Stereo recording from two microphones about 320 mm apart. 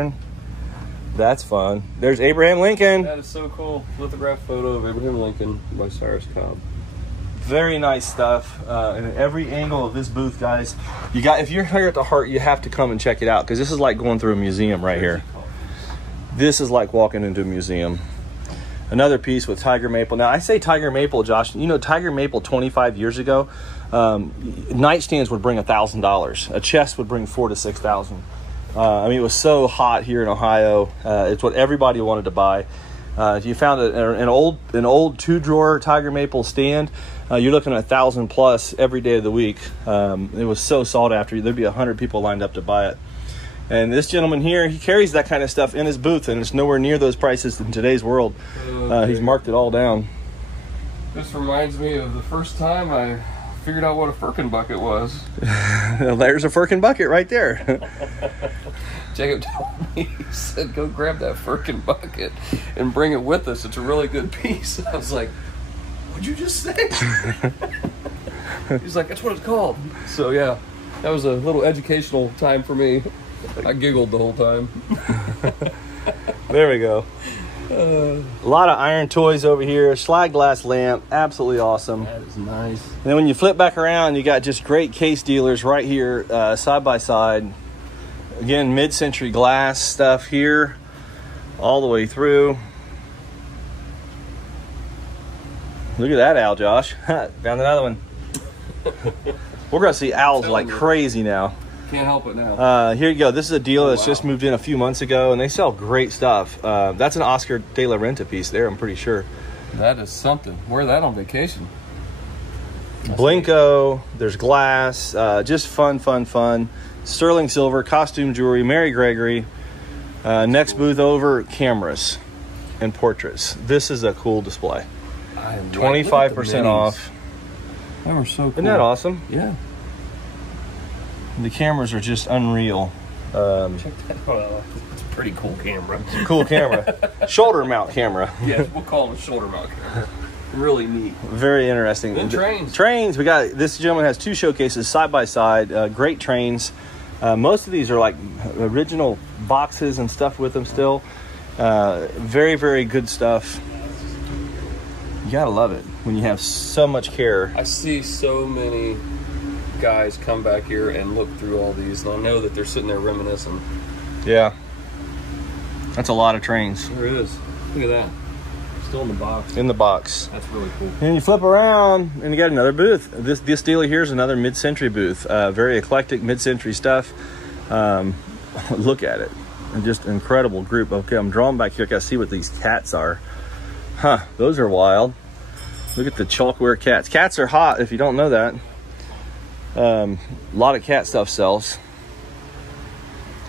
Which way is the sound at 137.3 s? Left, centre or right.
Centre.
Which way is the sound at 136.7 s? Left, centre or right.
Left.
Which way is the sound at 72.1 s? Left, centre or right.
Left.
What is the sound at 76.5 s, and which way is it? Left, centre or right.
Speech, centre.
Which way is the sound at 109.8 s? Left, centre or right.
Left.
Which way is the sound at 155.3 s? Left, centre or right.
Centre.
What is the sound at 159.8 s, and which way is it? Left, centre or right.
Speech, left.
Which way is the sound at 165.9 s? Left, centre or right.
Centre.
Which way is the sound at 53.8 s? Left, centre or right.
Centre.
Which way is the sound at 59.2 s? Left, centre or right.
Centre.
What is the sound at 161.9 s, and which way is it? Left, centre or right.
Speech, left.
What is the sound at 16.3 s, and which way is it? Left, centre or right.
Speech, centre.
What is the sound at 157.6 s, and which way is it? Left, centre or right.
Speech, left.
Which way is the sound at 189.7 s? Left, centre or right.
Centre.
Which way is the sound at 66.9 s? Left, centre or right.
Centre.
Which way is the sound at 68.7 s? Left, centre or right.
Centre.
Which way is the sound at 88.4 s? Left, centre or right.
Centre.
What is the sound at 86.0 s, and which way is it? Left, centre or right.
Speech, centre.